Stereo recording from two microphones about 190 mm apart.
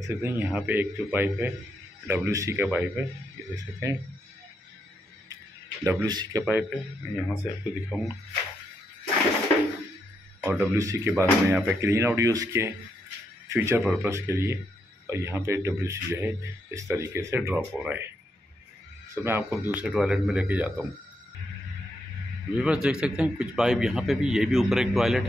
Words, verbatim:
देख सकते हैं यहाँ पे एक जो पाइप है डब्ल्यू सी का पाइप है, ये देख सकते हैं डब्ल्यू सी का पाइप है। मैं यहाँ से आपको दिखाऊंगा। और डब्ल्यू सी के बाद में यहाँ पे क्लीन आउट यूज़ किए फ्यूचर पर्पस के लिए, और यहाँ पे डब्ल्यू सी जो है इस तरीके से ड्रॉप हो रहा है। तो मैं आपको दूसरे टॉयलेट में लेके जाता हूँ। व्यूअर्स देख सकते हैं कुछ पाइप यहाँ पे भी, ये भी ऊपर एक टॉयलेट है।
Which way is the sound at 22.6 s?
5° right (ahead or behind).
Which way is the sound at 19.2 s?
10° right (ahead or behind).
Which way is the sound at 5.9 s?
20° right (ahead or behind).